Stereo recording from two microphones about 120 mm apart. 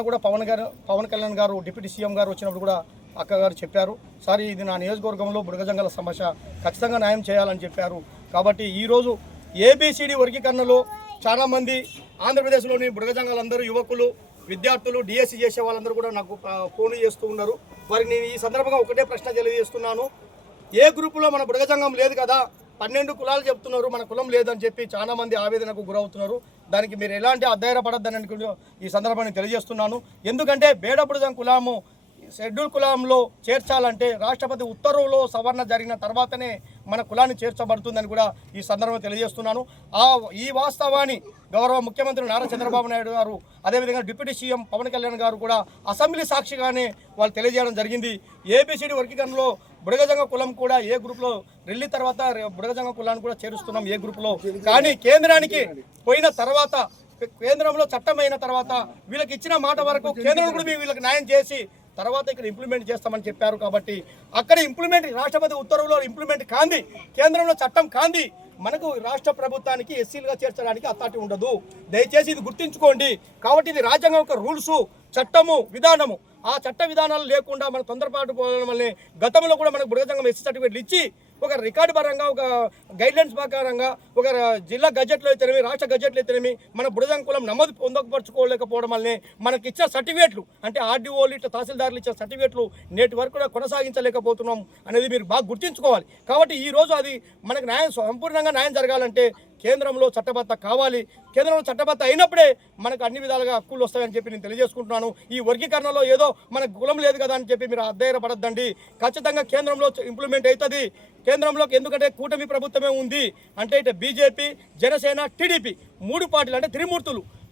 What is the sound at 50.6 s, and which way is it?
Speech, 15° right (ahead or behind).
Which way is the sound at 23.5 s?
10° right (ahead or behind).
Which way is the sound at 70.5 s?
90° left.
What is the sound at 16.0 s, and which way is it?
Speech, 90° right.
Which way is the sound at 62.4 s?
15° right (ahead or behind).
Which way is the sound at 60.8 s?
5° right (ahead or behind).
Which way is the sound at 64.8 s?
15° left (ahead or behind).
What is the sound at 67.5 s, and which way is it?
Speech, 30° left (ahead or behind).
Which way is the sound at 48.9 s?
15° right (ahead or behind).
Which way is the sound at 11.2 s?
30° right (ahead or behind).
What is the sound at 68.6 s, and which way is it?
Speech, 70° left (ahead or behind).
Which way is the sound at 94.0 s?
15° right (ahead or behind).